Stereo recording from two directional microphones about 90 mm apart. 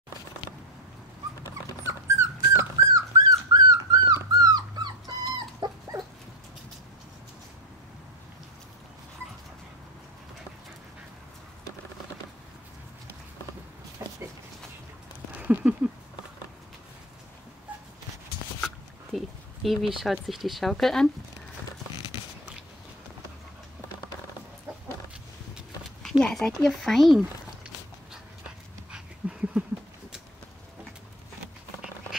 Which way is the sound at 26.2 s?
5° left (ahead or behind).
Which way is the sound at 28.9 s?
10° right (ahead or behind).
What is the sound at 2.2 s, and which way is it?
Dog, 35° right (ahead or behind).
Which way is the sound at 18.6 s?
Centre (ahead or behind).